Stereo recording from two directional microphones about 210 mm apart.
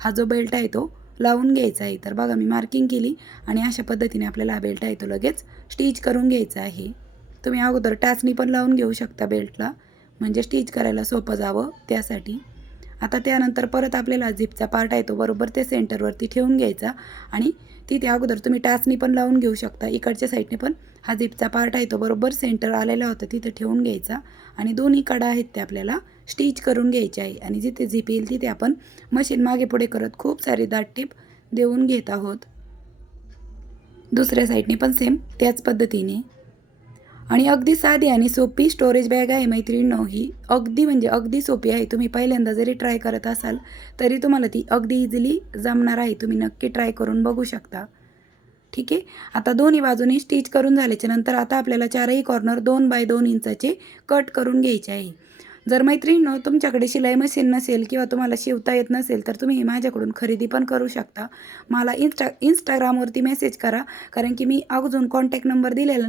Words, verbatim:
हा जो बेल्ट आहे तो लावून घ्यायचा आहे। तर बघा मी मार्किंग केली आणि अशा पद्धतीने आपल्याला हा बेल्ट आहे तो लगेच स्टिच करून घ्यायचा आहे। तुम्ही अगोदर टाचणी पण लावून घेऊ शकता बेल्टला, म्हणजे स्टिच करायला सोपं जावं त्यासाठी। आता त्यानंतर परत आपल्याला झिपचा पार्ट आहे तो बरोबर ते सेंटरवरती ठेवून घ्यायचा आणि तिथे अगोदर तुम्ही टाचणी पण लावून घेऊ शकता। इकडच्या साईडने पण हा झिपचा पार्ट आहे तो बरोबर सेंटर आलेला होता तिथे ठेवून घ्यायचा आणि दोन्ही कडा आहेत ते आपल्याला स्टिच करून घ्यायचे आहे। आणि जिथे झिप येईल तिथे आपण मशीन मागे पुढे करत खूप सारी दाट टीप देऊन घेत आहोत। दुसऱ्या साईडने पण सेम त्याच पद्धतीने। आणि अगदी साधी आणि सोपी स्टोरेज बॅग आहे मैत्रिणींनो ही, अगदी म्हणजे अगदी सोपी आहे। तुम्ही पहिल्यांदा जरी ट्राय करत असाल तरी तुम्हाला ती अगदी इझिली जमणार आहे। तुम्ही नक्की ट्राय करून बघू शकता, ठीक आहे। आता दोन्ही बाजूने स्टिच करून झाल्याच्या नंतर आता आपल्याला चारही कॉर्नर दोन बाय दोन इंचाचे कट करून घ्यायचे आहे। जर मैत्रिणींनो तुमच्याकडे शिलाई मशीन नसेल किंवा तुम्हाला शिवता येत नसेल तर तुम्ही माझ्याकडून खरेदी पण करू शकता। मला इंस्टा इंस्टाग्रामवरती मेसेज करा, कारण की मी अगोदर कॉन्टॅक्ट नंबर दिलेला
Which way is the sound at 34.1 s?
20° right (ahead or behind).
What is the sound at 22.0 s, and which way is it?
A woman's voice, 20° right (ahead or behind).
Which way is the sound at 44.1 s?
15° right (ahead or behind).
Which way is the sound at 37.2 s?
20° right (ahead or behind).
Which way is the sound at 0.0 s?
15° right (ahead or behind).